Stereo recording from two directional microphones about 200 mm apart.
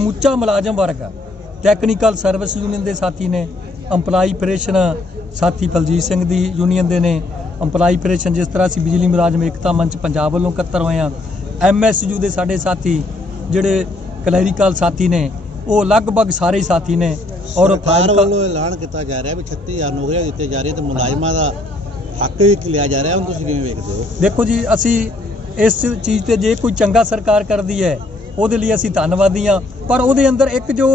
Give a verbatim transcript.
ਸਮੁੱਚਾ ਮੁਲਾਜ਼ਮ ਵਰਗ ਟੈਕਨੀਕਲ ਸਰਵਿਸ यूनियन के साथी ने, अंपलाई फेडरेशन साथी बलजीत सिंह की यूनियन के ने, अंपलाई फेडरेशन जिस तरह असीं बिजली मुलाजम एकता मंच पंजाब वालों इकट्ठे हुए हैं। एम एस यू के साढ़े साथी जिहड़े कलैरीकल साथी ने वो लगभग सारे साथी ने। और ऐलान किया जा रहा है भी छत्तीस हज़ार नौकरियां दित्ती जा रही तो मुलाजमां दा हक भी लिया जा रहा है, हुण तुसीं किवें वेखदे हो? देखो जी, असीं इस चीज़ ते जे कोई चंगा सरकार करती है वो असीं धन्नवादी हाँ, पर वो अंदर एक जो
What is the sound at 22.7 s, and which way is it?
A man's voice, 80° right.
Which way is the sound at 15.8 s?
5° right (ahead or behind).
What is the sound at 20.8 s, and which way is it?
A man's voice, 75° right (ahead or behind).